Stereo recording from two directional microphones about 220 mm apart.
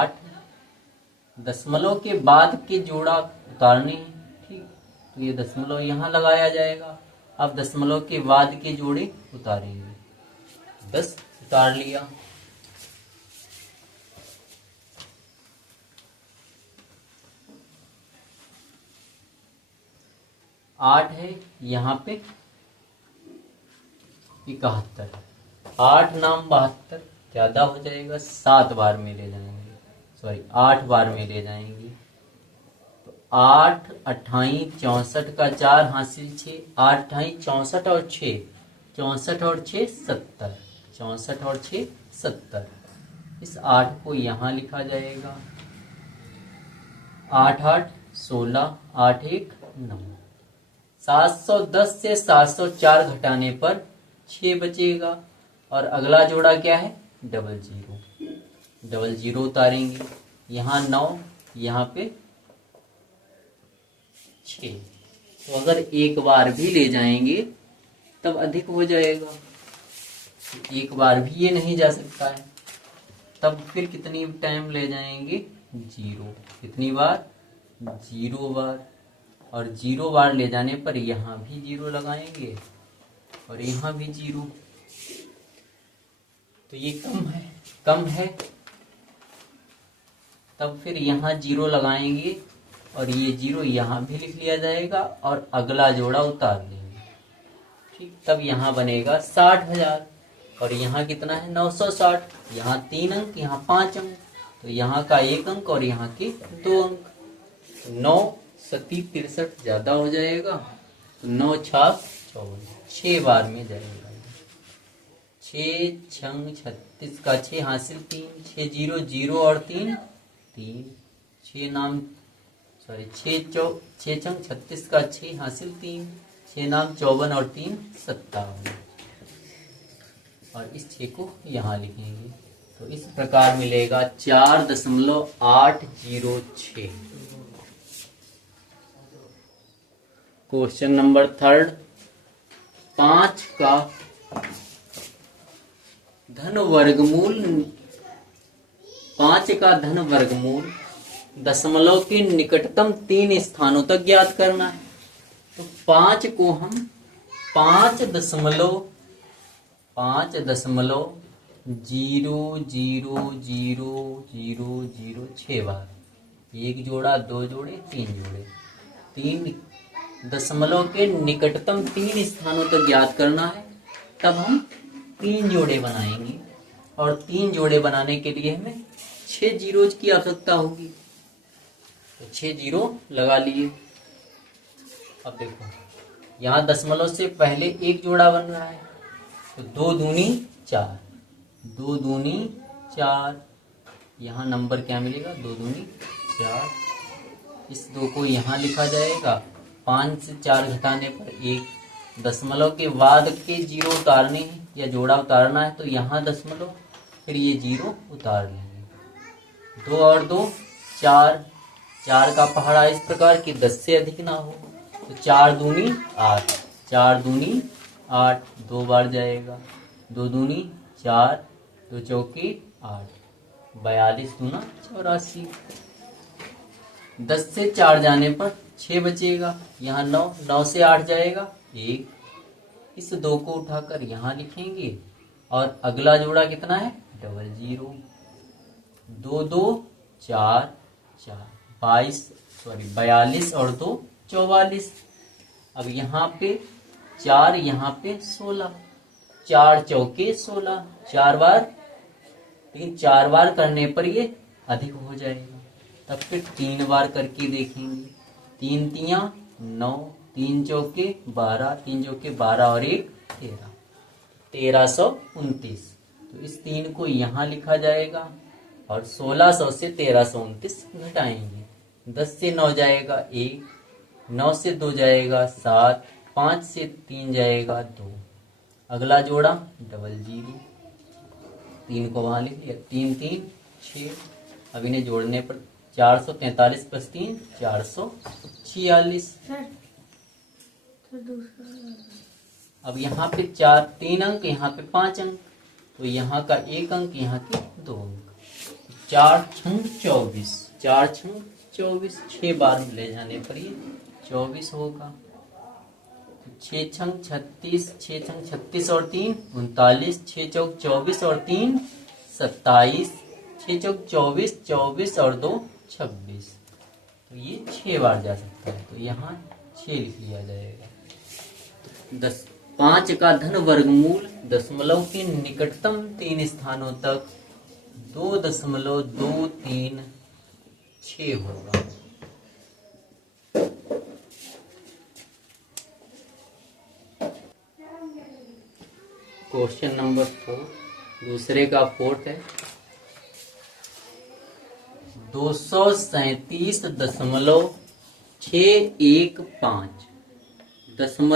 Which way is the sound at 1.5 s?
20° right (ahead or behind).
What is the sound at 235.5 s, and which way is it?
Speech, 20° right (ahead or behind).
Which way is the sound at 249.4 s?
20° right (ahead or behind).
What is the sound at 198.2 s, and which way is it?
Speech, 15° right (ahead or behind).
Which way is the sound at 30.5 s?
20° right (ahead or behind).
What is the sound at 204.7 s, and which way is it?
Speech, 20° right (ahead or behind).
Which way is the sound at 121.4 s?
20° right (ahead or behind).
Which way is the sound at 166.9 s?
15° right (ahead or behind).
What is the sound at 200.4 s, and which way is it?
Speech, 15° right (ahead or behind).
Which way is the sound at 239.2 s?
20° right (ahead or behind).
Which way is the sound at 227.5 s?
20° right (ahead or behind).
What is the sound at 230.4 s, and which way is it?
Speech, 20° right (ahead or behind).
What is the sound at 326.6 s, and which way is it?
Speech, 15° right (ahead or behind).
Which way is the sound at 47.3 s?
20° right (ahead or behind).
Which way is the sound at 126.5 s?
15° right (ahead or behind).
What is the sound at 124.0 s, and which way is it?
Speech, 15° right (ahead or behind).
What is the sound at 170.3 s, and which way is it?
Speech, 15° right (ahead or behind).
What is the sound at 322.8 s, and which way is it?
Speech, 45° right (ahead or behind).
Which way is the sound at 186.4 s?
15° right (ahead or behind).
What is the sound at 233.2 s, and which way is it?
Speech, 20° right (ahead or behind).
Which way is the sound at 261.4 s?
20° right (ahead or behind).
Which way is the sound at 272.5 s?
25° right (ahead or behind).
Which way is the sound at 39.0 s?
20° right (ahead or behind).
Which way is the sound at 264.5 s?
30° right (ahead or behind).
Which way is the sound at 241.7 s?
20° right (ahead or behind).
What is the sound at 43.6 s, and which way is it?
Speech, 20° right (ahead or behind).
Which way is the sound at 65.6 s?
35° right (ahead or behind).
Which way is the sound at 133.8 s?
40° right (ahead or behind).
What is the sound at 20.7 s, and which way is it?
Speech, 20° right (ahead or behind).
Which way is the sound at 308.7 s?
20° right (ahead or behind).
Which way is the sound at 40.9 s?
20° right (ahead or behind).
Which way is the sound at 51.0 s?
20° right (ahead or behind).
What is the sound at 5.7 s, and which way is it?
Speech, 20° right (ahead or behind).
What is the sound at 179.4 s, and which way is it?
Speech, 45° right (ahead or behind).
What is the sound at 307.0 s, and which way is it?
Speech, 20° right (ahead or behind).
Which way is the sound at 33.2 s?
20° right (ahead or behind).